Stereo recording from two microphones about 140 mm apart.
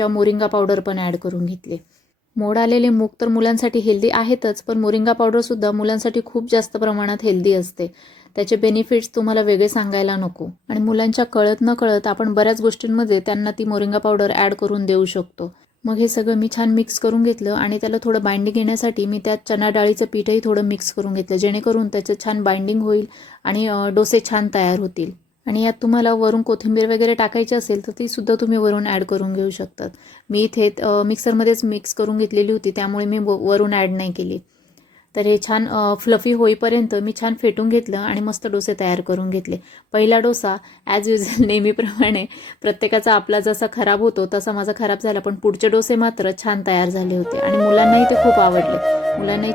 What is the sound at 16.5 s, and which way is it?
Speech, 40° left (ahead or behind).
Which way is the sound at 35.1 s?
35° left (ahead or behind).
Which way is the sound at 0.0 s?
35° left (ahead or behind).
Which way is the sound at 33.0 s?
50° left (ahead or behind).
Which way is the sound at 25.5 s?
40° left (ahead or behind).